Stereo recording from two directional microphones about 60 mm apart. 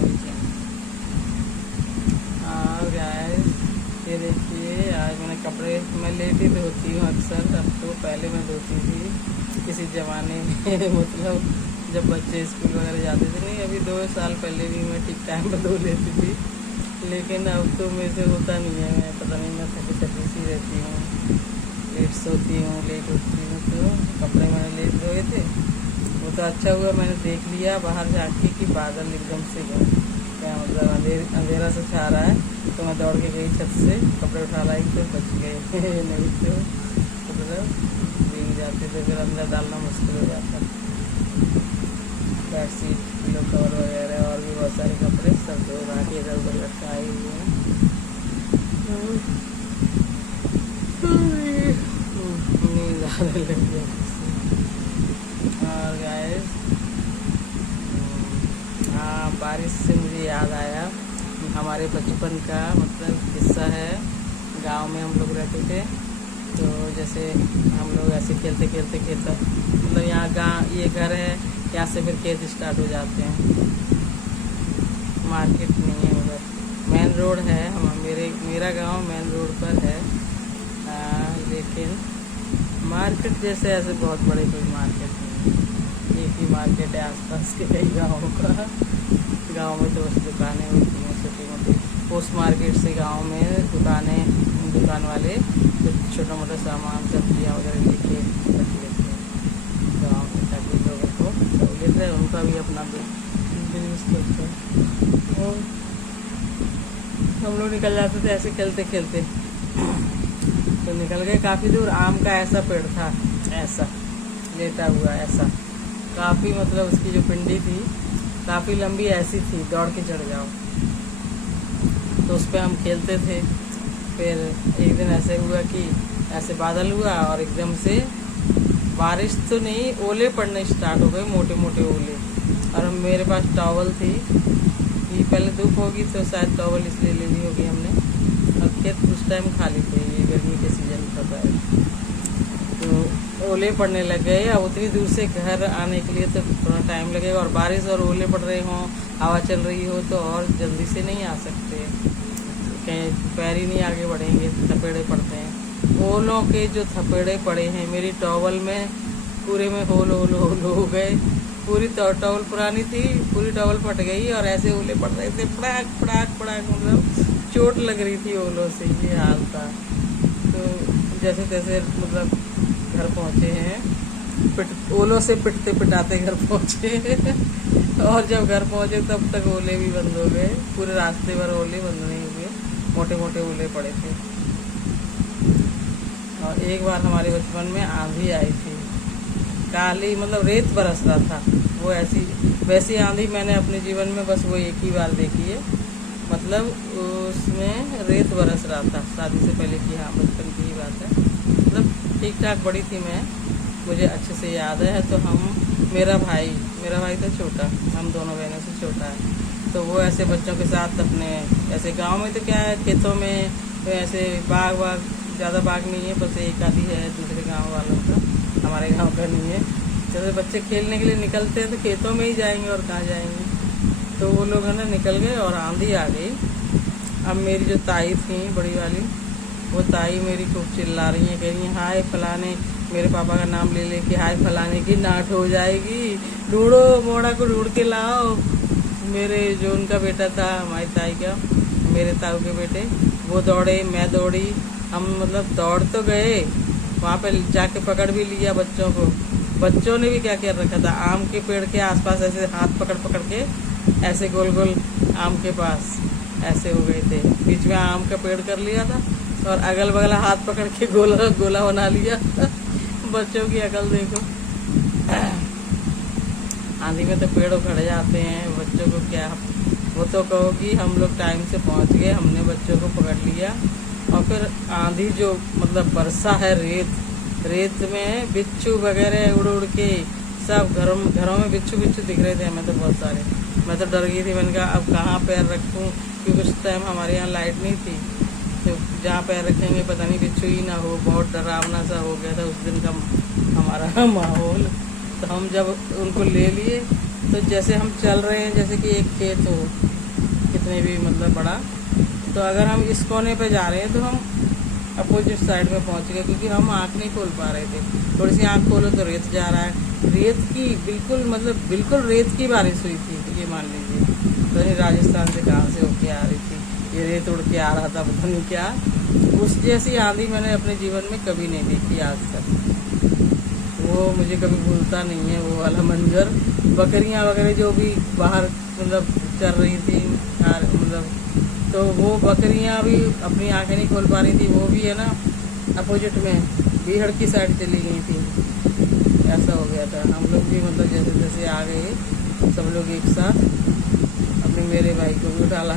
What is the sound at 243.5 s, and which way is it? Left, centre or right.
Speech, centre.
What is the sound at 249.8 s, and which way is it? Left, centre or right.
Speech, centre.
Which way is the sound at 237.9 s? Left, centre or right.
Centre.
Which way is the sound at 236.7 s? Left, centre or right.
Right.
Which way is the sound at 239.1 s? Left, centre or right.
Centre.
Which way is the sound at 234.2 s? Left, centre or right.
Right.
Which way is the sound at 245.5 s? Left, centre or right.
Centre.